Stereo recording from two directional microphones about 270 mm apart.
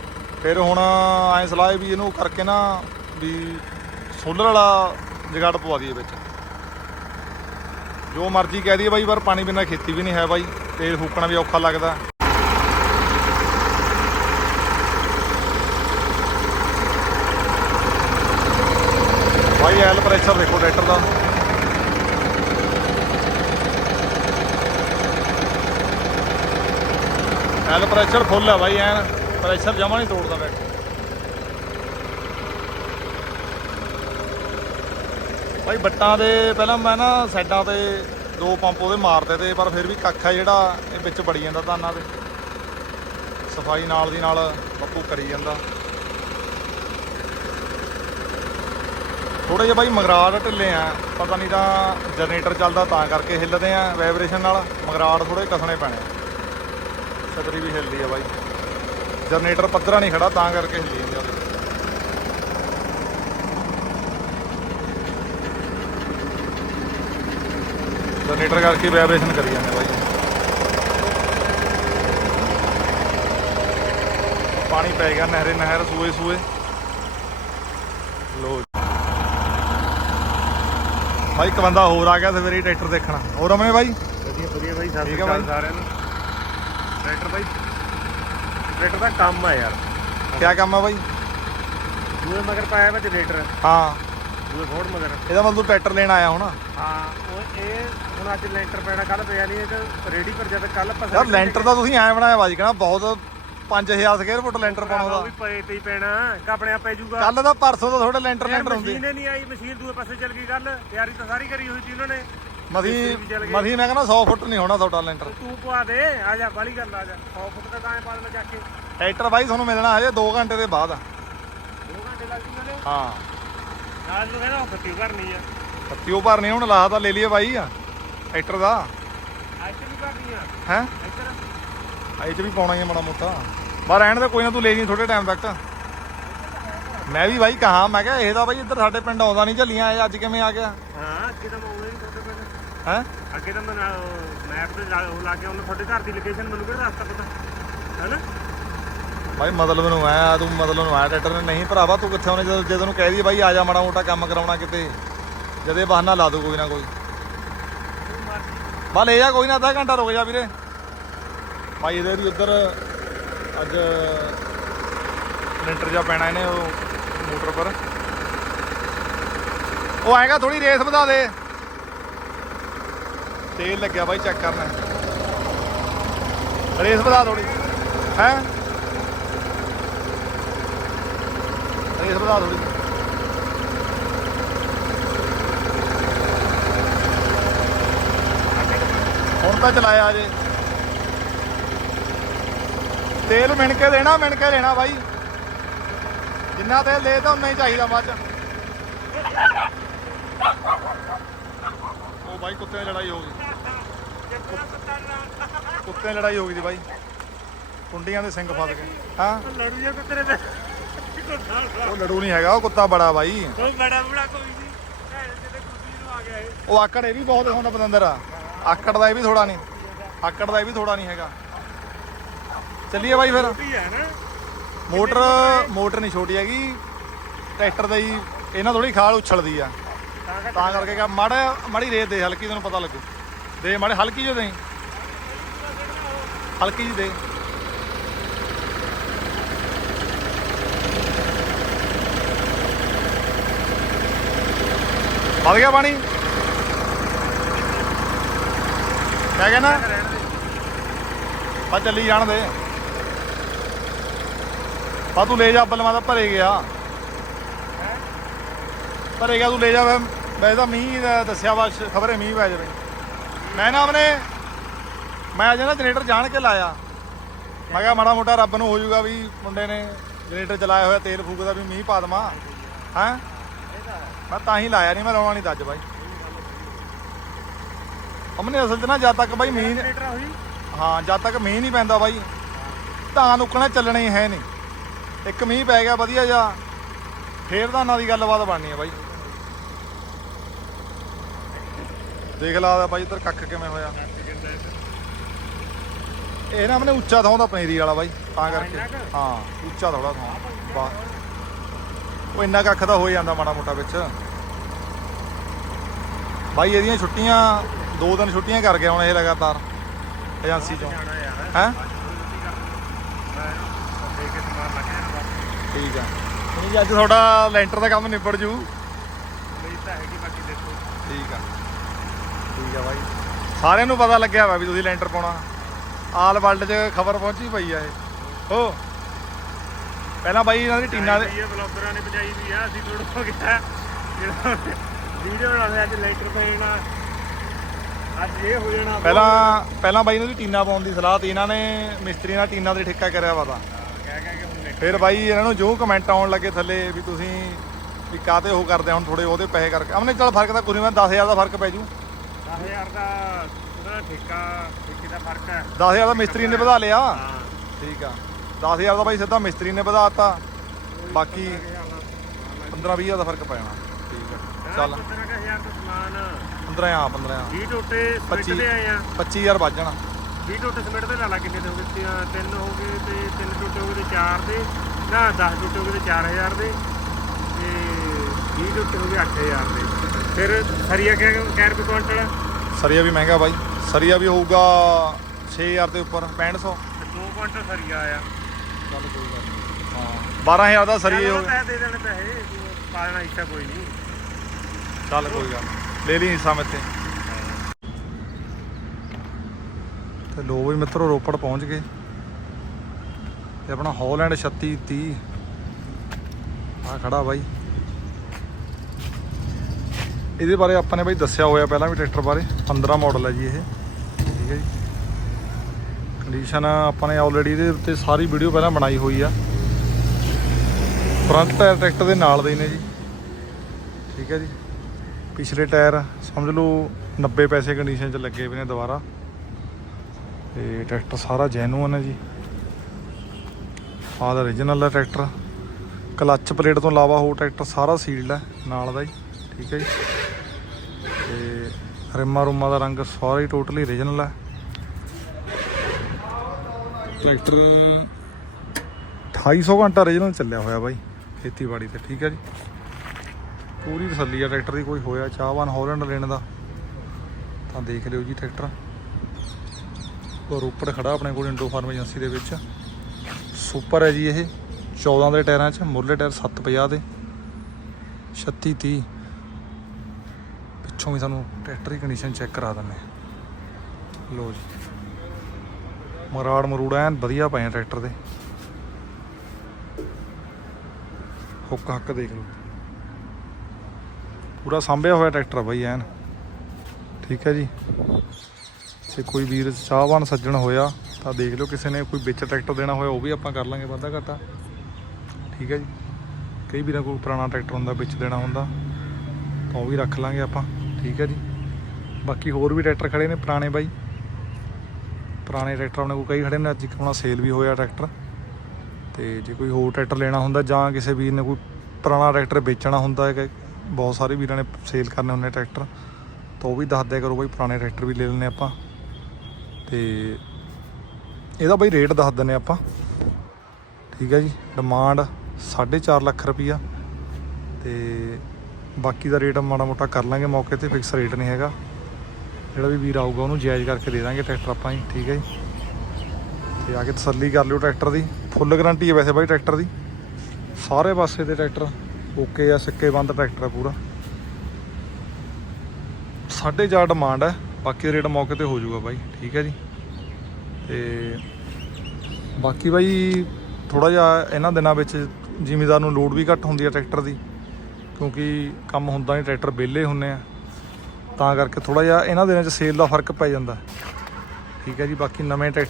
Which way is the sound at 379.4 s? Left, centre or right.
Centre.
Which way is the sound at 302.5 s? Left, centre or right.
Centre.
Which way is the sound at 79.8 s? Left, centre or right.
Left.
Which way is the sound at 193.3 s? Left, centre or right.
Centre.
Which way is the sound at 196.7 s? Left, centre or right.
Centre.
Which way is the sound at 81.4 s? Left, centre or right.
Centre.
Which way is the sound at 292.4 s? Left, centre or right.
Centre.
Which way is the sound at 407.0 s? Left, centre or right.
Centre.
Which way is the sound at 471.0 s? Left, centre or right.
Centre.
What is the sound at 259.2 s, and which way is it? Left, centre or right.
Speech, centre.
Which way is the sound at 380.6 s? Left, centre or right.
Centre.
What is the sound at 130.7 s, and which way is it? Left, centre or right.
Speech, centre.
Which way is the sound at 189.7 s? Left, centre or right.
Centre.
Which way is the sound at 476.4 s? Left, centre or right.
Centre.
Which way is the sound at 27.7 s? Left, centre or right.
Centre.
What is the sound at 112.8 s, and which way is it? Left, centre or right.
Speech, centre.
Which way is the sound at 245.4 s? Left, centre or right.
Centre.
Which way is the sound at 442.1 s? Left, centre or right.
Centre.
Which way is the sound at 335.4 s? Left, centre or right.
Centre.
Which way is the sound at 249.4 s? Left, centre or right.
Centre.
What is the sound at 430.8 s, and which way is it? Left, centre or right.
A man's voice, centre.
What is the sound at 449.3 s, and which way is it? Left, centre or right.
Speech, centre.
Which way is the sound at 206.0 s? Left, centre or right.
Centre.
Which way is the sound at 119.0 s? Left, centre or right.
Centre.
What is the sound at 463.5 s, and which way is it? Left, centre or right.
Speech, centre.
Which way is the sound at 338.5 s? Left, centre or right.
Centre.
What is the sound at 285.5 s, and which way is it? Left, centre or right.
Speech, centre.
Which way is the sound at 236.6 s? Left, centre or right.
Centre.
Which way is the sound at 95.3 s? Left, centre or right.
Centre.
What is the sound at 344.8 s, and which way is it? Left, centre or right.
A man's voice, centre.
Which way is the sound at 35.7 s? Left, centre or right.
Centre.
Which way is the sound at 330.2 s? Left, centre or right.
Centre.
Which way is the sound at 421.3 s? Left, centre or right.
Centre.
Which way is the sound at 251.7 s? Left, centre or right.
Centre.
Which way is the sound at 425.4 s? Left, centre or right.
Centre.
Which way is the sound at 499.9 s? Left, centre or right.
Centre.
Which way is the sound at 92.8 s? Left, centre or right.
Centre.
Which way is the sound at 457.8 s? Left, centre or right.
Centre.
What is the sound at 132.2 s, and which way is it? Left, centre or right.
Speech, centre.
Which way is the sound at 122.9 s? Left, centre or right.
Centre.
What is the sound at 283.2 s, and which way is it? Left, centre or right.
Speech, centre.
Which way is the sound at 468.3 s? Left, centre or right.
Centre.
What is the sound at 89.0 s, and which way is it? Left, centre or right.
Speech, centre.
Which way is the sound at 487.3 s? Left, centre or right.
Centre.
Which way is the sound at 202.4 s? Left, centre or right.
Centre.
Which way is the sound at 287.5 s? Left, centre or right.
Centre.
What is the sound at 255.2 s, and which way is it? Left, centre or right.
Speech, centre.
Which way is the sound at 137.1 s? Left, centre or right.
Centre.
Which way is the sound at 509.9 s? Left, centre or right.
Centre.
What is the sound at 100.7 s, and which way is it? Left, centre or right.
Speech, centre.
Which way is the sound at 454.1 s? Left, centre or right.
Centre.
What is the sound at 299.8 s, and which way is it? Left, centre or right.
Speech, centre.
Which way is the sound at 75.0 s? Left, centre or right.
Centre.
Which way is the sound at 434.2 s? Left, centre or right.
Centre.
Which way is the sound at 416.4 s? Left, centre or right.
Centre.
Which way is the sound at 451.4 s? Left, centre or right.
Centre.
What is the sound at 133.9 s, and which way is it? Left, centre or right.
Speech, centre.